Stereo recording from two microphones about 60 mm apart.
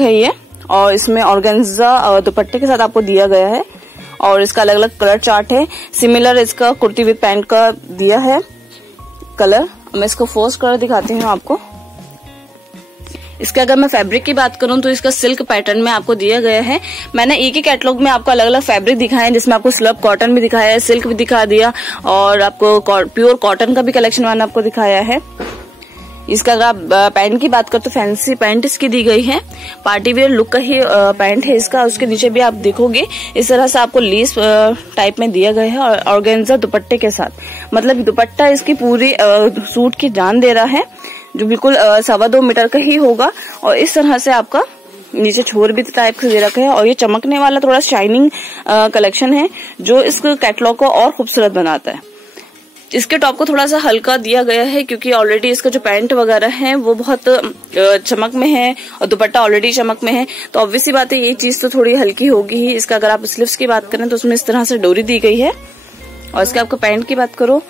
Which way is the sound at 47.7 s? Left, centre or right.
Right.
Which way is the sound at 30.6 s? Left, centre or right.
Right.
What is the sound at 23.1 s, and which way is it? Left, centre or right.
A woman's voice, centre.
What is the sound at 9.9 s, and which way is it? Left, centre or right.
Speech, right.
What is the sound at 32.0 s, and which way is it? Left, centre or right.
A woman's voice, centre.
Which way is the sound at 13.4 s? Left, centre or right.
Right.